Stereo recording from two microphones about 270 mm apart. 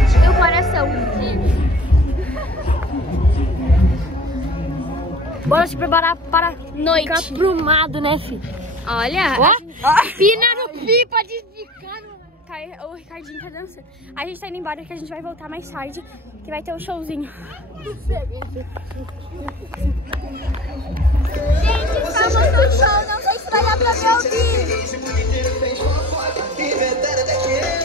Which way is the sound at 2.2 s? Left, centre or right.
Centre.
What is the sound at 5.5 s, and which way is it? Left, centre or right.
A woman's voice, centre.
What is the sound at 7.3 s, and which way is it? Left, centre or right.
Speech, right.